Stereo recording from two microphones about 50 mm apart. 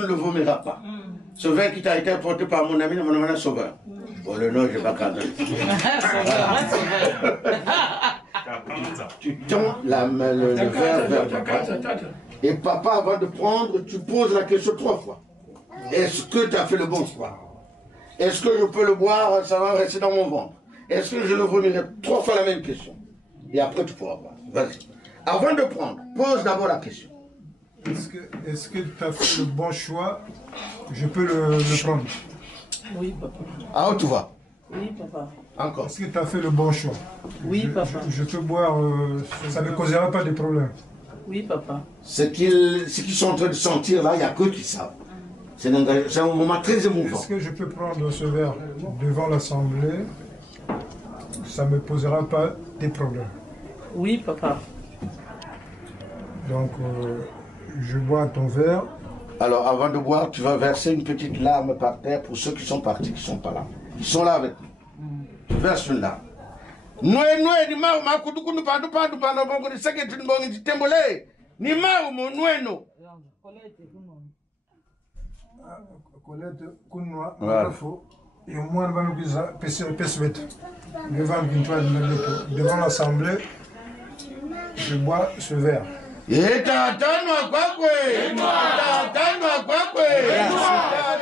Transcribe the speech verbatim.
ne le vomira pas. Mm. Ce vin qui t'a été apporté par mon ami, mon ami Sauveur. Mm. Bon, le nom, je n'ai pas qu'à donner. Tu tends la main, le, le verre vers papa. Et papa, avant de prendre, tu poses la question trois fois. Est-ce que tu as fait le bon choix? Est-ce que je peux le boire, ça va rester dans mon ventre? Est-ce que je le vomirai? Trois fois la même question. Et après, tu pourras boire. Vas-y. Avant de prendre, pose d'abord la question. Est-ce que est-ce que tu as fait le bon choix? Je peux le, le prendre? Oui, papa. Ah, où tu vas? Oui, papa. Encore. Est-ce que tu as fait le bon choix? Oui, je, papa. Je, je peux boire, euh, ça ne causera pas de problème? Oui, papa. Ce qu'ils ce qu'ils sont en train de sentir là, il n'y a que qui savent. C'est un, un moment très émouvant. Est-ce que je peux prendre ce verre devant l'Assemblée? Ça ne me posera pas des problèmes? Oui, papa. Donc, euh, je bois ton verre. Alors, avant de boire, tu vas verser une petite larme par terre pour ceux qui sont partis, qui ne sont pas là. Ils sont là avec nous. Mm. Tu verses une larme. Noé, Noé, ni mau, ma kuduku nu pandu pandu pandu bongo ni seke tu bongo ni tembole. Ni mau mo Noé no. Colette kunwa mafo et moi on va nous dire pesbet devant devant l'assemblée. Je bois ce verre. Et t'attends quoi quoi?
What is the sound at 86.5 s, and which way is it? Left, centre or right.
Speech, centre.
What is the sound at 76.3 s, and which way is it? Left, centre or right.
A man's voice, centre.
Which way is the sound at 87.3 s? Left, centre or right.
Left.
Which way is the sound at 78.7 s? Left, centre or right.
Centre.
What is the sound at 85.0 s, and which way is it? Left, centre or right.
A man's voice, centre.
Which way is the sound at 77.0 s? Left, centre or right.
Centre.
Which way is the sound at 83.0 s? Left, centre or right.
Centre.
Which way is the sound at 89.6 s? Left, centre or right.
Left.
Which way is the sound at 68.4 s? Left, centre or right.
Left.